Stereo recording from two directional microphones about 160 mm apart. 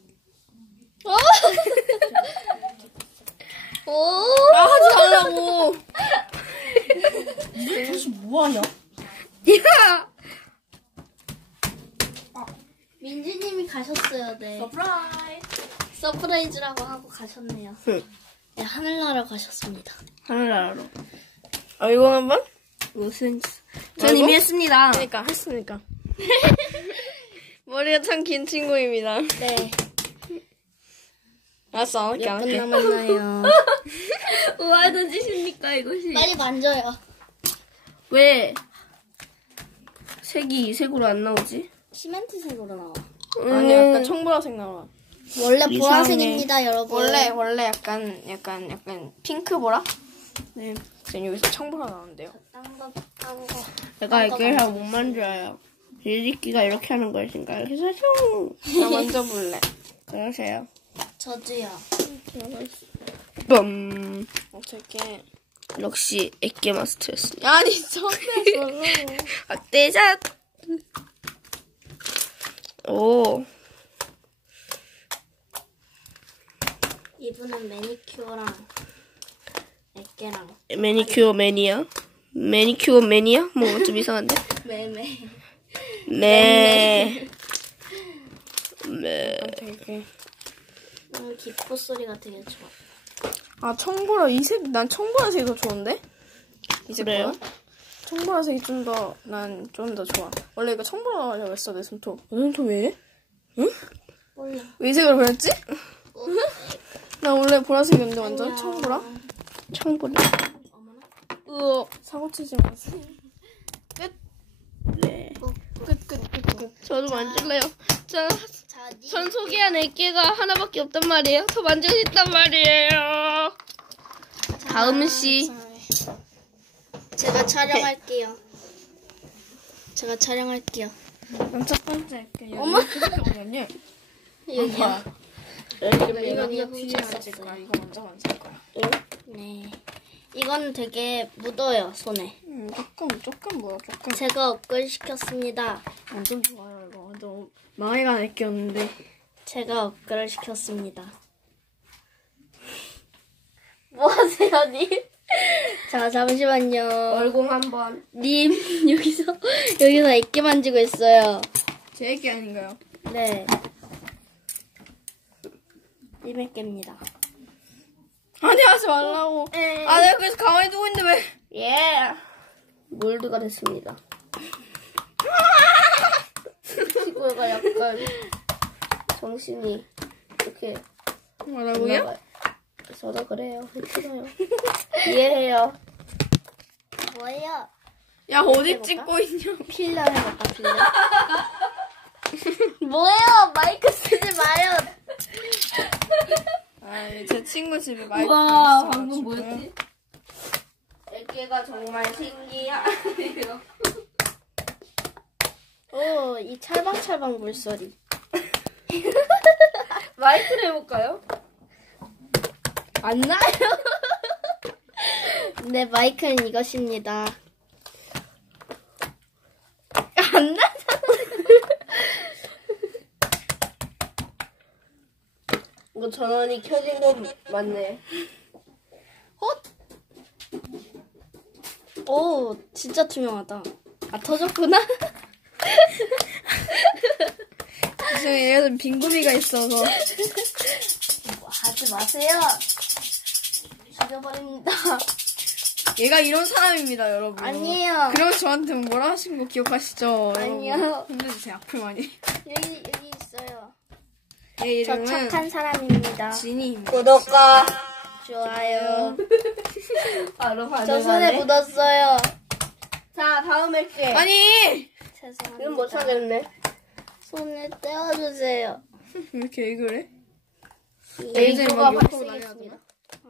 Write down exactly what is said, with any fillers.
어? 오. 아, 하지 말라고. 이 자식 뭐하냐? 야. 아. 민지님이 가셨어야 돼. 서프라이즈. 서프라이즈라고 하고 가셨네요. 응. 네, 하늘나라 가셨습니다. 하늘나라로. 어, 이거 한번? 무슨? 전 이미 했습니다. 그러니까 했으니까. 머리가 참 긴 친구입니다. 네. 알았어. 몇 분 남았나요? 뭐 하는 짓입니까 이것이? 빨리 만져요. 왜 색이 색으로 안 나오지? 시멘트색으로 나와. 음. 아니 약간 청보라색 나와. 원래 이상해. 보라색입니다, 여러분. 원래 원래 약간 약간 약간 핑크보라? 네. 지금 여기서 청보라 나오는데요. 딴 거, 딴 거. 내가 이렇게 해서 못 만져요. 리리끼가 이렇게 하는 것인가요? 그래서 나 만져볼래. 그러세요. 저도요. 뿜. 어떻게? 역시 액계 마스터였습니다. 아니 저때 아 떼자. 오. 이분은 매니큐어랑 액계랑. 매니큐어 매니아? 매니큐어 매니아? 뭔가 좀 이상한데? 매매. 매. 매. 되게. 너무 기포 소리가 되게 좋아. 아 청보라 이 색, 난 청보라색이 더 좋은데? 이 색보다? 청보라색이 좀 더, 난 좀 더 좋아. 원래 이거 청보라라고 했어, 내 손톱. 내 손톱 왜 이래? 응? 몰라. 왜 이 색으로 그렸지? 나 원래 보라색이었는데 완전 청보라? 청보라. 어머나. 으어. 사고치지 마세요. 끝. 네. 끝, 끝, 끝, 끝. 저도 자, 만질래요. 자, 자 전 소개한 액계가 하나밖에 없단 말이에요. 더 만지고 싶단 말이에요. 자, 다음 씨. 제가 촬영할게요. 네. 제가 촬영할게요. 난 첫 번째 액계. 엄마. 여기야. 여기야. 이거 이거 훔쳤을 거야. 이거 먼저 만질 거야. 응? 네. 이건 되게 묻어요, 손에. 음, 조금, 조금 묻어, 조금. 제가 업글 시켰습니다. 완전 좋아요, 이거. 완전 많이 간 액기였는데. 제가 업글을 시켰습니다. 뭐 하세요, 님? 자, 잠시만요. 얼공 한번. 님, 여기서, 여기서 액기 만지고 있어요. 제 액기 아닌가요? 네. 님 액기입니다. 아니 하지 말라고. 에이. 아 내가 그래서 가만히 두고 있는데 왜? 예. Yeah. 몰드가 됐습니다. 친구가 약간 정신이 이렇게 뭐라고요? 저도 그래요. 싫어요. 이해해요. 뭐예요? 야 어디 해볼까? 찍고 있냐? 필러 해볼까 필러? 뭐예요? 마이크 쓰지 마요. 아, 제 친구 집에 마이크 와 방금 뭐였지? 액계가 정말 신기하네요. 오, 이 찰방찰방 물소리. 마이크를 해볼까요? 안 나요? 네, 마이크는 이것입니다. 안 나잖아. 뭐 전원이 켜진 거 맞네. 헛? 오, 진짜 투명하다. 아, 터졌구나? 죄송해요, 얘는 빈구미가 있어서. 뭐 하지 마세요. 죽여버립니다. 얘가 이런 사람입니다, 여러분. 아니에요. 그럼 저한테 뭐라 하신 거 기억하시죠? 아니요. 혼내주세요, 앞을 많이. 여기, 여기 있어요. 얘 이름은 저 착한 사람입니다. 진이입니다. 구독과 좋아요. 바로 저 손에 묻었어요. 자, 다음 액계. 아니! 죄송합니다. 이건 못 찾겠네. 손에 떼어주세요. 왜 이렇게 애교래? 애교가 발생했습니다. 아,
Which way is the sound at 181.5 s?
70° left (ahead or behind).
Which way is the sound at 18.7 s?
40° left (ahead or behind).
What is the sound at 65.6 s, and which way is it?
Speech, centre (ahead or behind).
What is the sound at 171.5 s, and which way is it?
Speech, 30° right (ahead or behind).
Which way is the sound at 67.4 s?
25° right (ahead or behind).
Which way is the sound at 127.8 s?
65° right (ahead or behind).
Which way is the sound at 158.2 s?
5° left (ahead or behind).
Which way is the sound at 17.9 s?
70° left (ahead or behind).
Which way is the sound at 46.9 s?
5° right (ahead or behind).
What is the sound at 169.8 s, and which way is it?
Speech, 55° left (ahead or behind).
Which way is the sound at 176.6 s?
60° left (ahead or behind).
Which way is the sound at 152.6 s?
5° left (ahead or behind).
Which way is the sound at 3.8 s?
Centre (ahead or behind).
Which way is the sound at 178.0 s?
10° left (ahead or behind).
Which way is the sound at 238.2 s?
65° left (ahead or behind).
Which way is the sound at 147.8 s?
55° left (ahead or behind).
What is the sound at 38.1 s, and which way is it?
Speech, 65° left (ahead or behind).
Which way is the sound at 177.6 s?
10° left (ahead or behind).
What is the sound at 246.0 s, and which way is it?
Speech, 65° left (ahead or behind).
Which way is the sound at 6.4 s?
55° left (ahead or behind).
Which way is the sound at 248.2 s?
65° left (ahead or behind).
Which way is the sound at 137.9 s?
55° left (ahead or behind).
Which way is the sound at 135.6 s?
35° left (ahead or behind).